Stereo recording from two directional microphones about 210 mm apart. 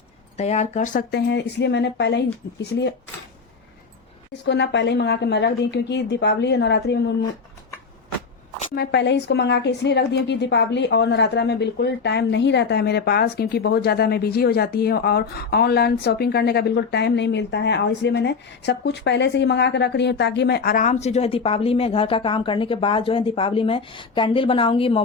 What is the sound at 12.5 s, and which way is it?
A woman's voice, 55° left (ahead or behind).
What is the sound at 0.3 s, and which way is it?
Speech, 30° left (ahead or behind).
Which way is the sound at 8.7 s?
50° left (ahead or behind).